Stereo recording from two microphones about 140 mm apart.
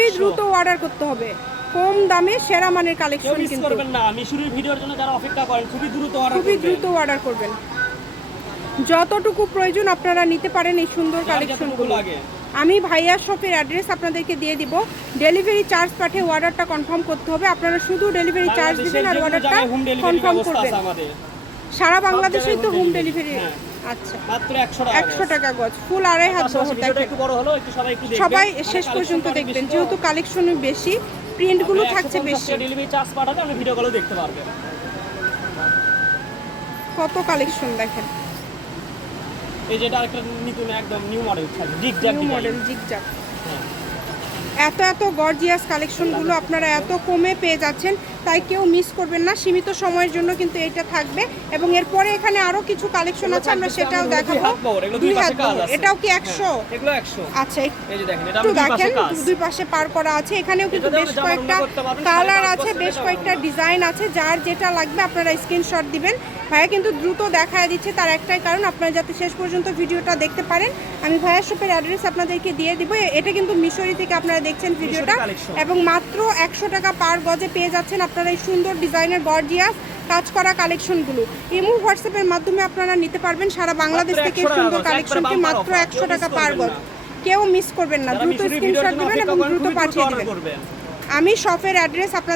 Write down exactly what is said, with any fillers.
দ্রুত অর্ডার করতে হবে, কম দামে সেরা মানের কালেকশন কিন্তু করবেন না। মিশরের ভিডিওর জন্য যারা অপেক্ষা করেন খুবই দ্রুত অর্ডার খুবই দ্রুত অর্ডার করবেন। যতটুকু প্রয়োজন আপনারা নিতে পারেন এই সুন্দর কালেকশনগুলো। আমি ভাইয়া শপের অ্যাড্রেস আপনাদেরকে দিয়ে দিব। ডেলিভারি চার্জ পাঠিয়ে অর্ডারটা কনফার্ম করতে হবে। আপনারা শুধু ডেলিভারি চার্জ দিবেন আর অর্ডারটা কনফার্ম করবেন। সারা বাংলাদেশেই তো হোম ডেলিভারি। আচ্ছা, মাত্র একশো টাকা গজ, ফুল আড়াই হাত বহর। দেখেন একটু বড় হলো, একটু সবাই একটু দেখবেন, সবাই শেষ পর্যন্ত দেখবেন, যেহেতু কালেকশন বেশি, প্রিন্টগুলো থাকছে বেশি। ডেলিভারি চার্জ পাঠাতে আপনি ভিডিও কলে দেখতে পারবেন। কত কালেকশন দেখেন। এই যেটা আরেকটা নতুন একদম নিউ মডেল থাকে, জিগজ্যাগ মডেল, জিগজ্যাগ। এত এত গর্জিয়াস কালেকশনগুলো আপনারা এত কমে পেয়ে যাচ্ছেন, তাই কেউ মিস করবেন না। সীমিত সময়ের জন্য কিন্তু এটা থাকবে, এবং এরপরে এখানে আরো কিছু কালেকশন আছে, আমরা সেটাও দেখাবো। দুই হাত বহর, এটাও কি একশো? এগুলো একশো। আচ্ছা, এই যে দেখেন, এটা দেখেন দুই পাশে পার করা আছে। এখানেও কিন্তু বেশ কয়েকটা কালার আছে, বেশ কয়েকটা ডিজাইন আছে। যার যেটা লাগবে আপনারা স্ক্রিনশট দিবেন। ভাইয়া কিন্তু দ্রুত দেখায় দিচ্ছে, তার একটাই কারণ আপনারা যাতে শেষ পর্যন্ত ভিডিওটা দেখতে পারেন। আমি ভাইয়া শপের অ্যাড্রেস আপনাদেরকে দিয়ে দিব। এটা কিন্তু মিশরি থেকে আপনারা দেখছেন ভিডিওটা, এবং মাত্র একশো টাকা পার গজে পেয়ে যাচ্ছেন আপনারা এই সুন্দর ডিজাইনের গর্জিয়াস কাজ করা কালেকশনগুলো। ইমো হোয়াটসঅ্যাপের মাধ্যমে আপনারা নিতে পারবেন সারা বাংলাদেশ থেকে সুন্দর কালেকশনটি মাত্র একশো টাকা পার গজ। কেউ মিস করবেন না, দ্রুত স্ক্রিনশট দিবেন এবং দ্রুত পাঠিয়ে দিবেন। আমি শপের অ্যাড্রেস আপনাদের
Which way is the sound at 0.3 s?
10° left (ahead or behind).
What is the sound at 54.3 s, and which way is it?
Speech, 15° left (ahead or behind).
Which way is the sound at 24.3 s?
50° left (ahead or behind).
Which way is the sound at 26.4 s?
30° left (ahead or behind).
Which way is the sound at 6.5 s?
10° left (ahead or behind).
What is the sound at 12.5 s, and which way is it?
Speech, 10° left (ahead or behind).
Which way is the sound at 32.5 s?
35° left (ahead or behind).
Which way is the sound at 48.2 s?
20° right (ahead or behind).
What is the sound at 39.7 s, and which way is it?
Speech, 40° left (ahead or behind).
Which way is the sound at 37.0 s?
5° left (ahead or behind).